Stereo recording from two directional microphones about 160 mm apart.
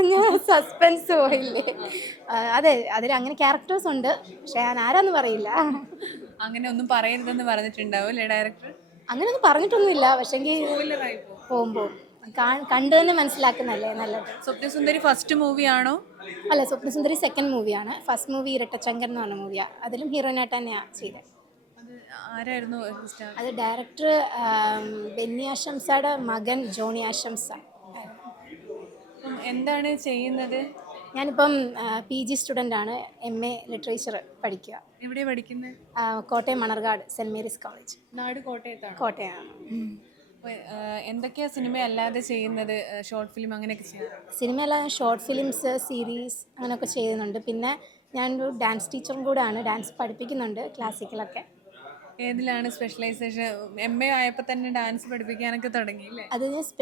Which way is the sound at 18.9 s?
35° right (ahead or behind).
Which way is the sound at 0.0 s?
35° right (ahead or behind).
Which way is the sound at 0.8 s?
15° right (ahead or behind).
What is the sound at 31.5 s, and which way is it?
Speech, 35° right (ahead or behind).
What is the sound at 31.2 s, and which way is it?
Speech, 20° right (ahead or behind).